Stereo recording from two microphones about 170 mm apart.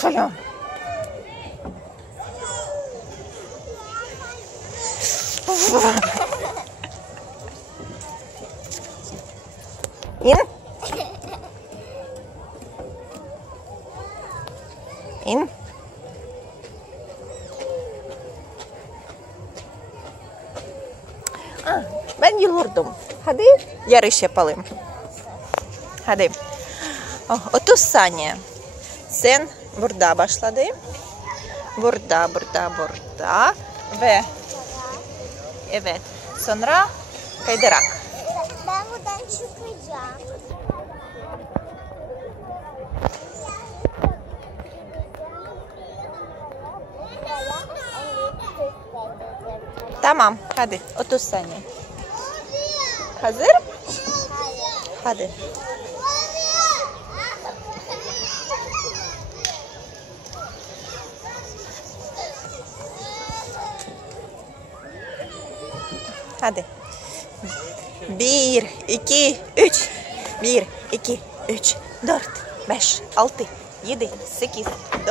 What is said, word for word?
سلام. این این ah, ben yoruldum. Hadi yarış yapalım. Hadi. Oh, otuz saniye. Sen burada başladı. Burada, burada, burada ve evet. Sonra kaydırak. Ben buradan çıkacağım. Tamam, hadi otuz saniye. Hazır? Hadi. Hadi. Bir, iki, üç. Bir, iki, üç, dört, beş, altı, yedi, sekiz, dokuz.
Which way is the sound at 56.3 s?
20° left (ahead or behind).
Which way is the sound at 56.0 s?
20° left (ahead or behind).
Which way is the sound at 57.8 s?
15° left (ahead or behind).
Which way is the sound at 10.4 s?
5° left (ahead or behind).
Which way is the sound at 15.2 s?
5° left (ahead or behind).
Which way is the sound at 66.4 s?
5° right (ahead or behind).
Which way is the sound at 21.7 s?
15° left (ahead or behind).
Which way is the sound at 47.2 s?
90° left.